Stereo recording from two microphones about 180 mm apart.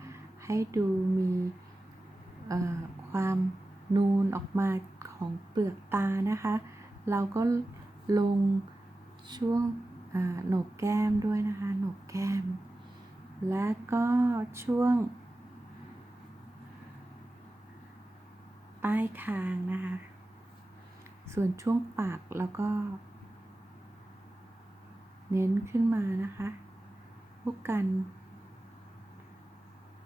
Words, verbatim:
ให้ดูมีความนูนออกมาของเปลือกตานะคะเราก็ลงช่วงโหนกแก้มด้วยนะคะโหนกแก้มและก็ช่วงใต้คางนะคะส่วนช่วงปากแล้วก็เน้นขึ้นมานะคะพวกกัน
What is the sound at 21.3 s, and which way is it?
Speech, 15° right (ahead or behind).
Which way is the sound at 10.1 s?
15° right (ahead or behind).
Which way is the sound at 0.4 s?
15° right (ahead or behind).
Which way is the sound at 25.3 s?
15° right (ahead or behind).